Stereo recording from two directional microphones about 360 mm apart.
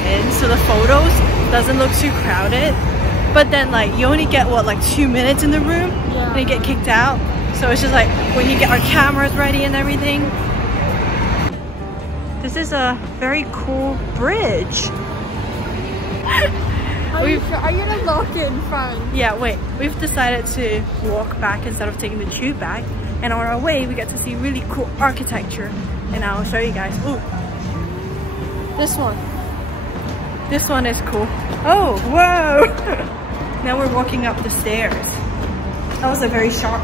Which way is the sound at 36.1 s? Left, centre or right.
Centre.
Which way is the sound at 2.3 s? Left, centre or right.
Centre.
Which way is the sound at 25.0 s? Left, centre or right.
Centre.